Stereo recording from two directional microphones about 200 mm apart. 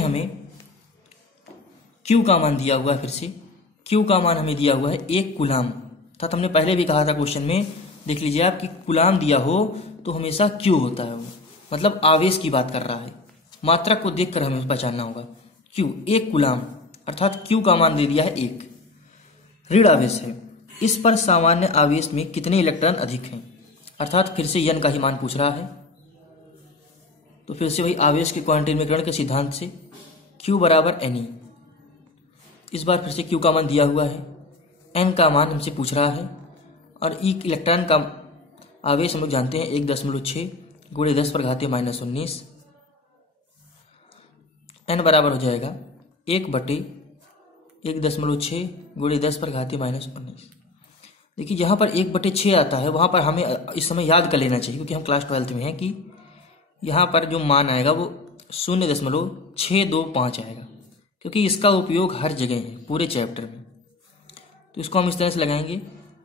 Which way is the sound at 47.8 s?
30° left (ahead or behind).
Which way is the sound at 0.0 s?
30° left (ahead or behind).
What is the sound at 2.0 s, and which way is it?
A man's voice, 30° left (ahead or behind).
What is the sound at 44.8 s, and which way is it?
Speech, 30° left (ahead or behind).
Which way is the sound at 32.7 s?
30° left (ahead or behind).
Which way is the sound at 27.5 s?
30° left (ahead or behind).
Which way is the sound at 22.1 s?
30° left (ahead or behind).